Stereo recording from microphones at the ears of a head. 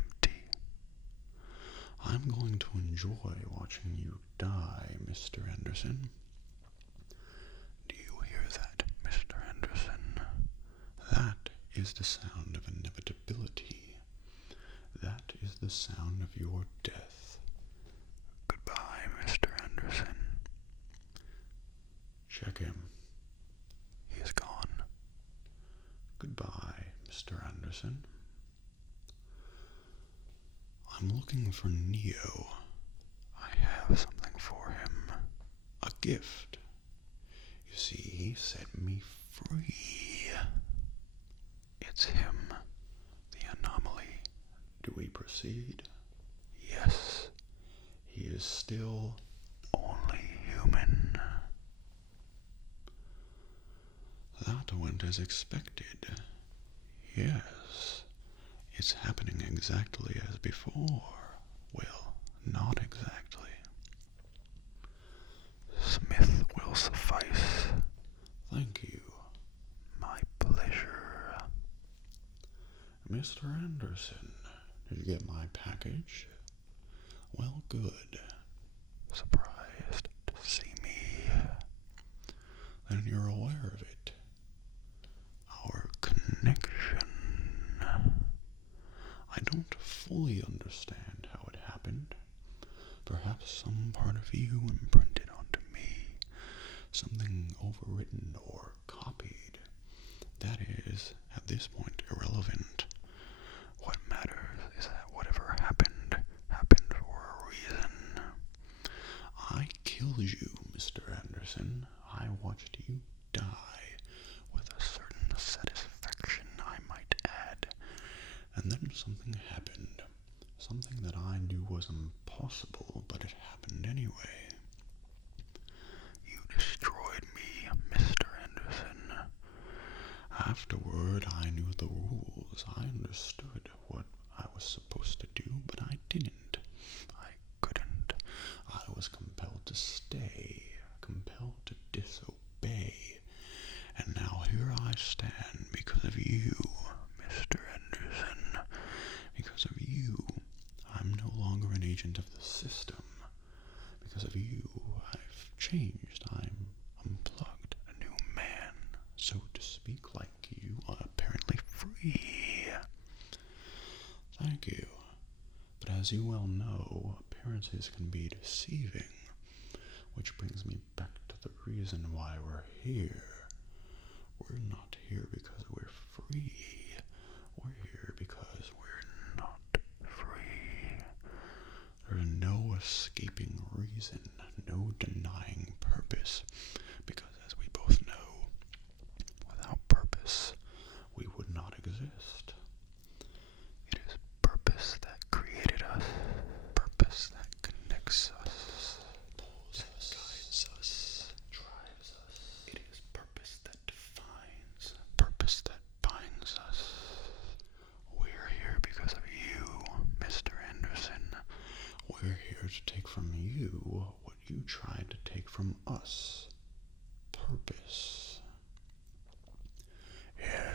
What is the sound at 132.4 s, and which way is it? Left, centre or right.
Whispering, left.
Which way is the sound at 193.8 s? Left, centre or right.
Left.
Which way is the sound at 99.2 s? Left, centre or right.
Left.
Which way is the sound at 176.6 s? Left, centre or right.
Right.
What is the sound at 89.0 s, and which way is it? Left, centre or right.
Speech, left.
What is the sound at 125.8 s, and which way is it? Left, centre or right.
Whispering, left.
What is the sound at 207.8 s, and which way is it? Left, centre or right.
Whispering, left.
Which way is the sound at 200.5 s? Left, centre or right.
Left.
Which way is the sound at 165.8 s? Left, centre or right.
Left.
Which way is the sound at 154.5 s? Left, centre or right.
Right.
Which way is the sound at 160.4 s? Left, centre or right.
Left.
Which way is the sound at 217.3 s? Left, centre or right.
Right.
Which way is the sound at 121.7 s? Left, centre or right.
Centre.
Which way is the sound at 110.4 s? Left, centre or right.
Left.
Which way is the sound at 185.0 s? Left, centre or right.
Right.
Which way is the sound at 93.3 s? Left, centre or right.
Right.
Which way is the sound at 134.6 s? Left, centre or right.
Right.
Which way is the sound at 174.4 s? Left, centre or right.
Left.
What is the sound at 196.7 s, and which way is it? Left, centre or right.
Whispering, right.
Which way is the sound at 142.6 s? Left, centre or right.
Left.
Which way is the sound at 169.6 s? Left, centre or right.
Right.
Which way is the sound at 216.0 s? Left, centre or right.
Right.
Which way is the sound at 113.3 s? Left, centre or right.
Right.